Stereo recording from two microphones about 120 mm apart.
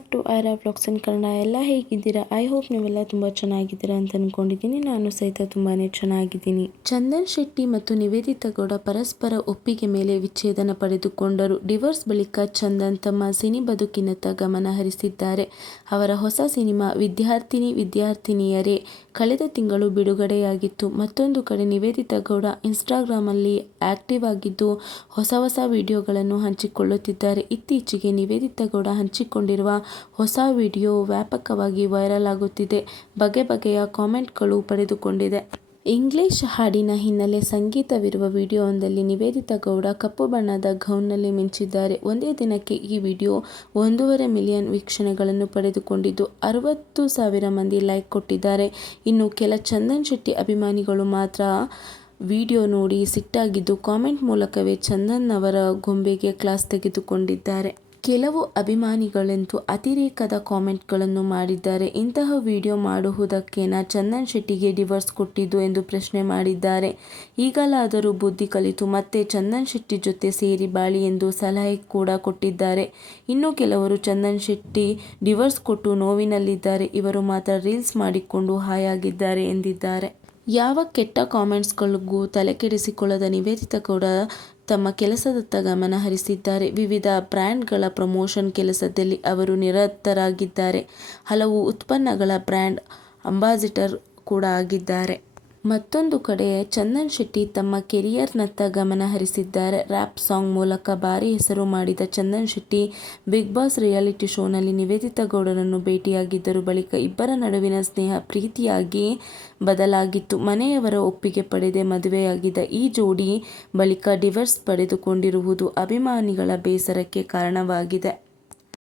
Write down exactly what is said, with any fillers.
To Arrah vlogs ಇನ್ ಕನ್ನಡ. ಎಲ್ಲ ಹೇಗಿದ್ದೀರಾ? I hope ನೀವೆಲ್ಲ ತುಂಬ ಚೆನ್ನಾಗಿದ್ದೀರಾ ಅಂತ ಅಂದ್ಕೊಂಡಿದ್ದೀನಿ. ನಾನು ಸಹಿತ ತುಂಬಾ ಚೆನ್ನಾಗಿದ್ದೀನಿ. ಚಂದನ್ ಶೆಟ್ಟಿ ಮತ್ತು ನಿವೇದಿತಾ ಗೌಡ ಪರಸ್ಪರ ಒಪ್ಪಿಗೆ ಮೇಲೆ ವಿಚ್ಛೇದನ ಪಡೆದುಕೊಂಡರು. ಡಿವೋರ್ಸ್ ಬಳಿಕ ಚಂದನ್ ತಮ್ಮ ಸಿನಿ ಬದುಕಿನತ್ತ ಗಮನ ಹರಿಸಿದ್ದಾರೆ. ಅವರ ಹೊಸ ಸಿನಿಮಾ ವಿದ್ಯಾರ್ಥಿನಿ ವಿದ್ಯಾರ್ಥಿನಿಯರೇ ಕಳೆದ ತಿಂಗಳು ಬಿಡುಗಡೆಯಾಗಿತ್ತು. ಮತ್ತೊಂದು ಕಡೆ ನಿವೇದಿತಾ ಗೌಡ ಇನ್ಸ್ಟಾಗ್ರಾಮಲ್ಲಿ ಆಕ್ಟಿವ್ ಆಗಿದ್ದು ಹೊಸ ಹೊಸ ವಿಡಿಯೋಗಳನ್ನು ಹಂಚಿಕೊಳ್ಳುತ್ತಿದ್ದಾರೆ. ಇತ್ತೀಚೆಗೆ ನಿವೇದಿತಾ ಗೌಡ ಹಂಚಿಕೊಂಡಿರುವ ಹೊಸ ವಿಡಿಯೋ ವ್ಯಾಪಕವಾಗಿ ವೈರಲ್ ಆಗುತ್ತಿದೆ. ಬಗೆ ಬಗೆಯ ಕಾಮೆಂಟ್ಗಳು ಪಡೆದುಕೊಂಡಿದೆ. ಇಂಗ್ಲಿಷ್ ಹಾಡಿನ ಹಿನ್ನೆಲೆ ಸಂಗೀತವಿರುವ ವಿಡಿಯೋವೊಂದರಲ್ಲಿ ನಿವೇದಿತಾ ಗೌಡ ಕಪ್ಪು ಬಣ್ಣದ ಗೌನ್ನಲ್ಲಿ ಮಿಂಚಿದ್ದಾರೆ. ಒಂದೇ ದಿನಕ್ಕೆ ಈ ವಿಡಿಯೋ ಒಂದೂವರೆ ಮಿಲಿಯನ್ ವೀಕ್ಷಣೆಗಳನ್ನು ಪಡೆದುಕೊಂಡಿದ್ದು ಅರವತ್ತು ಸಾವಿರ ಮಂದಿ ಲೈಕ್ ಕೊಟ್ಟಿದ್ದಾರೆ. ಇನ್ನು ಕೆಲ ಚಂದನ್ ಶೆಟ್ಟಿ ಅಭಿಮಾನಿಗಳು ಮಾತ್ರ ವಿಡಿಯೋ ನೋಡಿ ಸಿಟ್ಟಾಗಿದ್ದು ಕಾಮೆಂಟ್ ಮೂಲಕವೇ ಚಂದನ್ ಅವರ ಗೊಂಬೆಗೆ ಕ್ಲಾಸ್ ತೆಗೆದುಕೊಂಡಿದ್ದಾರೆ. ಕೆಲವು ಅಭಿಮಾನಿಗಳಂತೂ ಅತಿರೇಕದ ಕಾಮೆಂಟ್ಗಳನ್ನು ಮಾಡಿದ್ದಾರೆ. ಇಂತಹ ವಿಡಿಯೋ ಮಾಡುವುದಕ್ಕೇನಾ ಚಂದನ್ ಶೆಟ್ಟಿಗೆ ಡಿವೋರ್ಸ್ ಕೊಟ್ಟಿದ್ದು ಎಂದು ಪ್ರಶ್ನೆ ಮಾಡಿದ್ದಾರೆ. ಈಗಲಾದರೂ ಬುದ್ಧಿ ಕಲಿತು ಮತ್ತೆ ಚಂದನ್ ಶೆಟ್ಟಿ ಜೊತೆ ಸೇರಿ ಬಾಳಿ ಎಂದು ಸಲಹೆ ಕೂಡ ಕೊಟ್ಟಿದ್ದಾರೆ. ಇನ್ನು ಕೆಲವರು ಚಂದನ್ ಶೆಟ್ಟಿ ಡಿವೋರ್ಸ್ ಕೊಟ್ಟು ನೋವಿನಲ್ಲಿದ್ದಾರೆ, ಇವರು ಮಾತ್ರ ರೀಲ್ಸ್ ಮಾಡಿಕೊಂಡು ಹಾಯಾಗಿದ್ದಾರೆ ಎಂದಿದ್ದಾರೆ. ಯಾವ ಕೆಟ್ಟ ಕಾಮೆಂಟ್ಸ್ಗಳಿಗೂ ತಲೆಕೆಡಿಸಿಕೊಳ್ಳದ ನಿವೇದಿತಾ ಗೌಡ ತಮ್ಮ ಕೆಲಸದತ್ತ ಗಮನ ಹರಿಸಿದ್ದಾರೆ. ವಿವಿಧ ಬ್ರ್ಯಾಂಡ್ಗಳ ಪ್ರಮೋಷನ್ ಕೆಲಸದಲ್ಲಿ ಅವರು ನಿರತರಾಗಿದ್ದಾರೆ. ಹಲವು ಉತ್ಪನ್ನಗಳ ಬ್ರ್ಯಾಂಡ್ ಅಂಬಾಸಿಡರ್ ಕೂಡ ಆಗಿದ್ದಾರೆ. ಮತ್ತೊಂದು ಕಡೆ ಚಂದನ್ ಶೆಟ್ಟಿ ತಮ್ಮ ಕೆರಿಯರ್ನತ್ತ ಗಮನ ಹರಿಸಿದ್ದಾರೆ. ರ್ಯಾಪ್ ಸಾಂಗ್ ಮೂಲಕ ಭಾರಿ ಹೆಸರು ಮಾಡಿದ Chandan Shetty big boss reality ಶೋನಲ್ಲಿ ನಿವೇದಿತಾ ಗೌಡರನ್ನು ಭೇಟಿಯಾಗಿದ್ದರು. ಬಳಿಕ ಇಬ್ಬರ ನಡುವಿನ ಸ್ನೇಹ ಪ್ರೀತಿಯಾಗಿ ಬದಲಾಗಿತ್ತು. ಮನೆಯವರ ಒಪ್ಪಿಗೆ ಪಡೆದೇ ಮದುವೆಯಾಗಿದ್ದ ಈ ಜೋಡಿ ಬಳಿಕ ಡಿವೋರ್ಸ್ ಪಡೆದುಕೊಂಡಿರುವುದು ಅಭಿಮಾನಿಗಳ ಬೇಸರಕ್ಕೆ ಕಾರಣವಾಗಿದೆ.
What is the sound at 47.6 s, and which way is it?
Speech, 40° left (ahead or behind).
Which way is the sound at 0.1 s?
30° left (ahead or behind).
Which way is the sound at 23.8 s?
40° left (ahead or behind).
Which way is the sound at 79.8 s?
30° left (ahead or behind).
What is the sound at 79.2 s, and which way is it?
Speech, 15° left (ahead or behind).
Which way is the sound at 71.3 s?
30° left (ahead or behind).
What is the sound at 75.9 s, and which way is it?
A woman's voice, 25° left (ahead or behind).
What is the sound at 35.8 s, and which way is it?
A woman's voice, 45° left (ahead or behind).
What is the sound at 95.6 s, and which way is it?
Speech, 35° left (ahead or behind).